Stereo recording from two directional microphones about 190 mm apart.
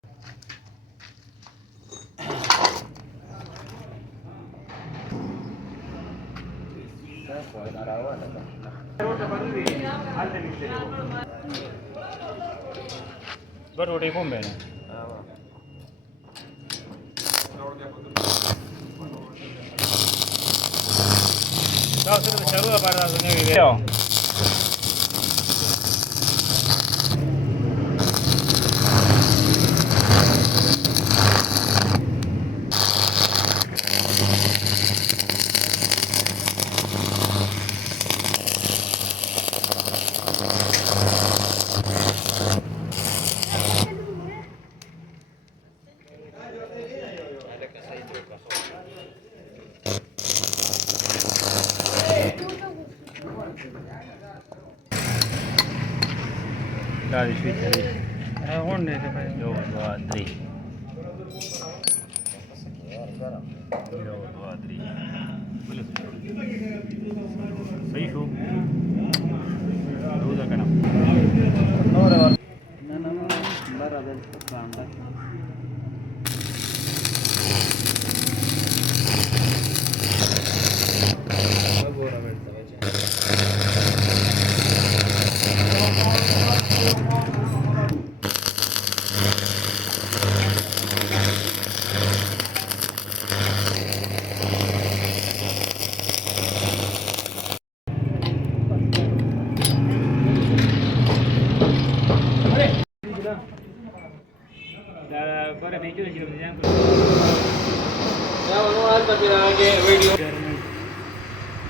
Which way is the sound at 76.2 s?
Centre (ahead or behind).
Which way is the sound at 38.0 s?
Centre (ahead or behind).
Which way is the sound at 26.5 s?
5° right (ahead or behind).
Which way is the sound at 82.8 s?
Centre (ahead or behind).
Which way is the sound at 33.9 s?
Centre (ahead or behind).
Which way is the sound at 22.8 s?
Centre (ahead or behind).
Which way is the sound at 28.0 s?
25° right (ahead or behind).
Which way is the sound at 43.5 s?
5° left (ahead or behind).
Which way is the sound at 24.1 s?
Centre (ahead or behind).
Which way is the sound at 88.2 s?
5° right (ahead or behind).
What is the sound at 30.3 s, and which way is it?
Vehicle, 30° right (ahead or behind).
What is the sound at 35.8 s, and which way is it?
Vehicle, centre (ahead or behind).